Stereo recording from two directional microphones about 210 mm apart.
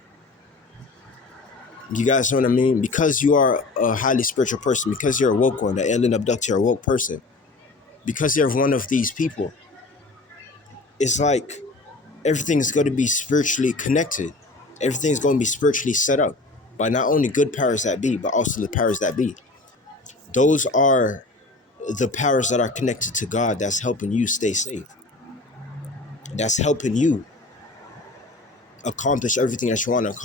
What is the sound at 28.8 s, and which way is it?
Speech, 35° left (ahead or behind).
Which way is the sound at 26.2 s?
35° left (ahead or behind).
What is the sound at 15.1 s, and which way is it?
Speech, 35° left (ahead or behind).